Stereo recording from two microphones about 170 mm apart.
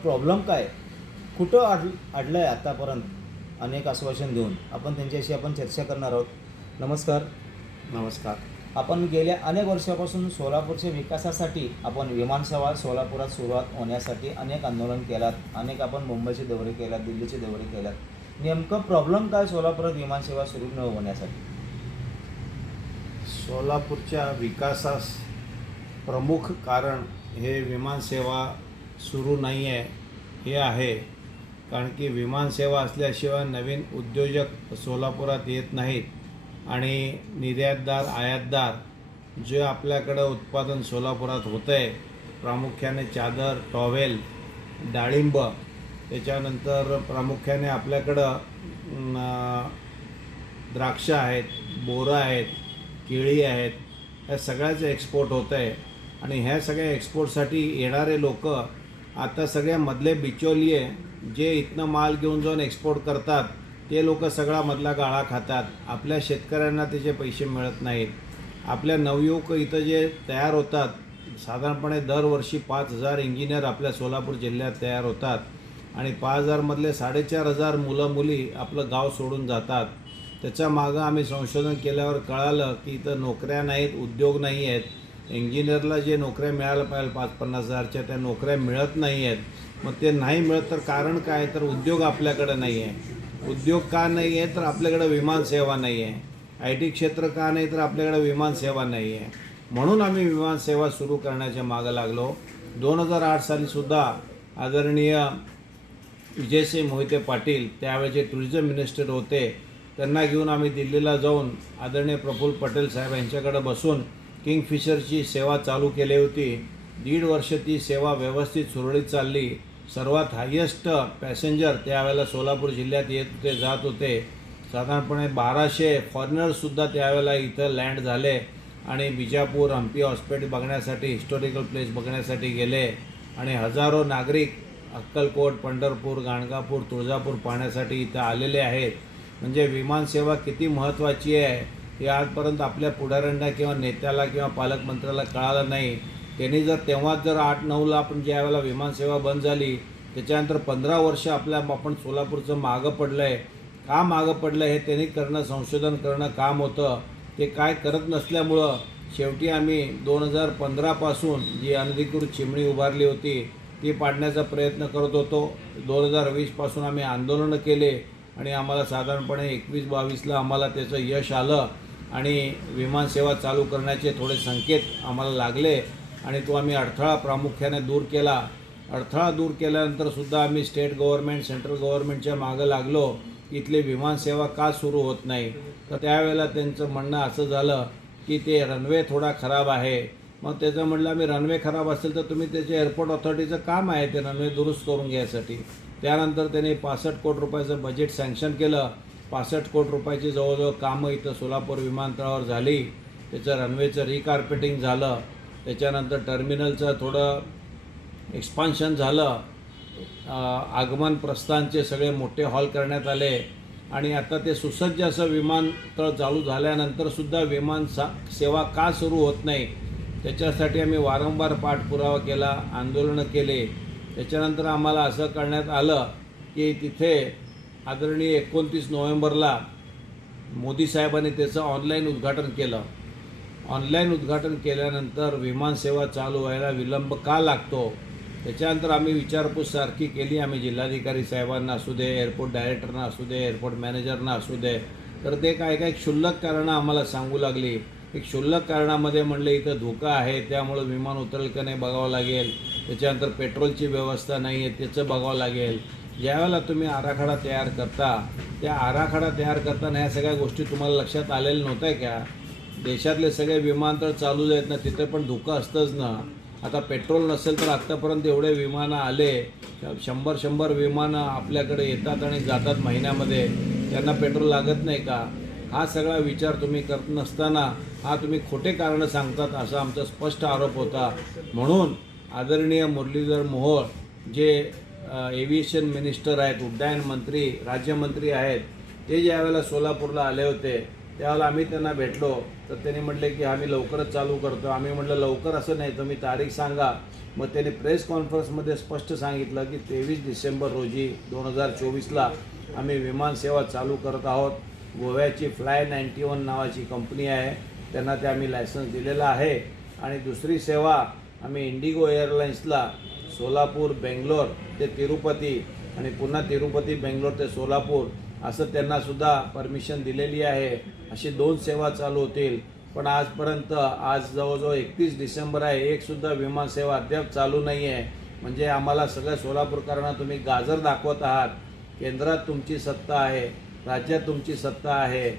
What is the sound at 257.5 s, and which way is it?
A man's voice, centre (ahead or behind).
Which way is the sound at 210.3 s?
Centre (ahead or behind).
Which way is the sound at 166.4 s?
30° right (ahead or behind).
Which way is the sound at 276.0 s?
5° right (ahead or behind).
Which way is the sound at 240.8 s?
Centre (ahead or behind).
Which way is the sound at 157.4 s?
Centre (ahead or behind).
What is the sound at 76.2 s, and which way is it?
Speech, centre (ahead or behind).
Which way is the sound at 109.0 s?
Centre (ahead or behind).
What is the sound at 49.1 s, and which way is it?
A man's voice, 5° right (ahead or behind).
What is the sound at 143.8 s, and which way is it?
A man's voice, centre (ahead or behind).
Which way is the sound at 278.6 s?
5° right (ahead or behind).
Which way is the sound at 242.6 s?
Centre (ahead or behind).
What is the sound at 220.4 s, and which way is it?
A man's voice, centre (ahead or behind).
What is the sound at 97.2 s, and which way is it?
Speech, 5° right (ahead or behind).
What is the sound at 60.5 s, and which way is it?
A man's voice, centre (ahead or behind).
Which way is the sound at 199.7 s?
Centre (ahead or behind).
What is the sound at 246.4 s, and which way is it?
A man's voice, centre (ahead or behind).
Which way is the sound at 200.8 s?
Centre (ahead or behind).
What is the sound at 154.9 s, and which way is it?
Speech, 30° right (ahead or behind).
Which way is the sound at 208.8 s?
Centre (ahead or behind).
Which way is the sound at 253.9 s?
Centre (ahead or behind).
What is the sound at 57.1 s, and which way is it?
Speech, 15° right (ahead or behind).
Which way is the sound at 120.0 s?
5° left (ahead or behind).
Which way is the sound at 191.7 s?
Centre (ahead or behind).